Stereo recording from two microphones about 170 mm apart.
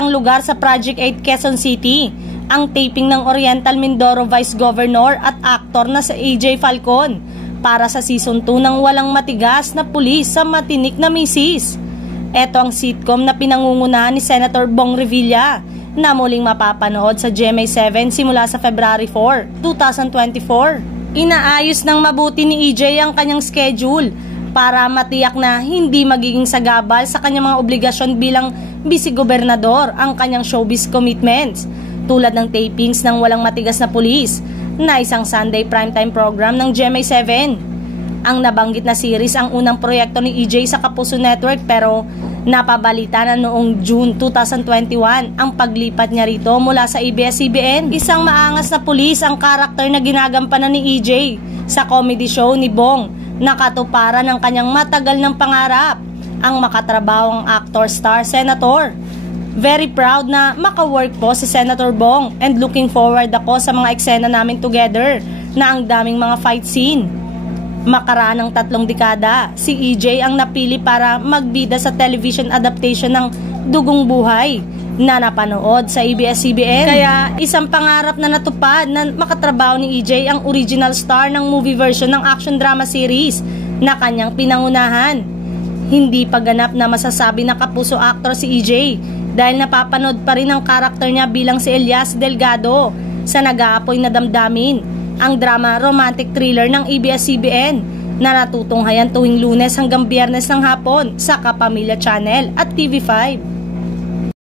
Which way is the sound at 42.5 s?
50° left (ahead or behind).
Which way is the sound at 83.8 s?
50° left (ahead or behind).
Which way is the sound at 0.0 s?
45° left (ahead or behind).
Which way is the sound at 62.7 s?
45° left (ahead or behind).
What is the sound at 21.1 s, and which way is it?
A woman's voice, 55° left (ahead or behind).